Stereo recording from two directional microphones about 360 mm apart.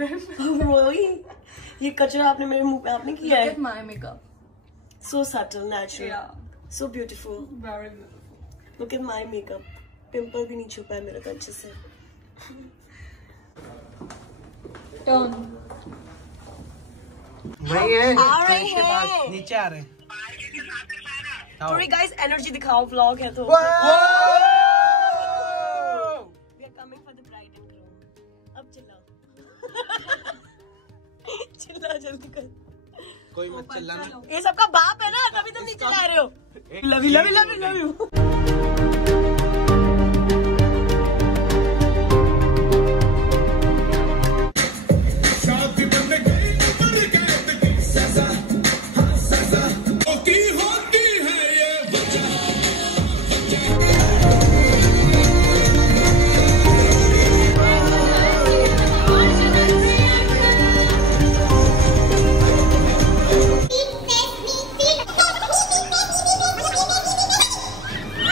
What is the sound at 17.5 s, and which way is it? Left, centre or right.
Speech, centre.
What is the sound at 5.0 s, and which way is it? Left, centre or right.
A man's voice, centre.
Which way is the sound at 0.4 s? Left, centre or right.
Left.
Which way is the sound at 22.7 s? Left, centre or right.
Left.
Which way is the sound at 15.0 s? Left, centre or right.
Left.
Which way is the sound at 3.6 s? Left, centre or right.
Centre.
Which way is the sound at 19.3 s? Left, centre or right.
Centre.